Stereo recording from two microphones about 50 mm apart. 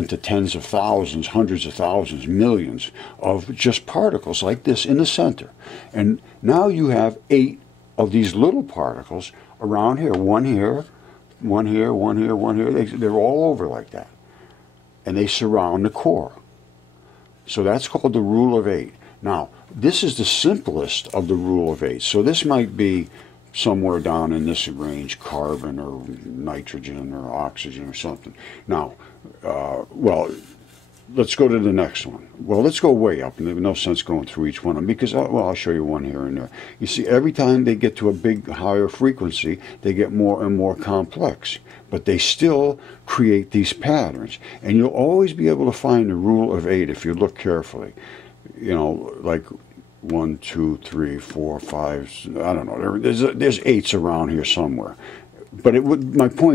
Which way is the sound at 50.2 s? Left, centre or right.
Centre.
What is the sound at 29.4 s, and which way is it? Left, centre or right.
Speech, centre.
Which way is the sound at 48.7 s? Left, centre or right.
Centre.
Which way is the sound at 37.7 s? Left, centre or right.
Centre.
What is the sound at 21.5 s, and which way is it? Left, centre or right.
Speech, centre.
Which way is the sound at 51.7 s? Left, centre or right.
Centre.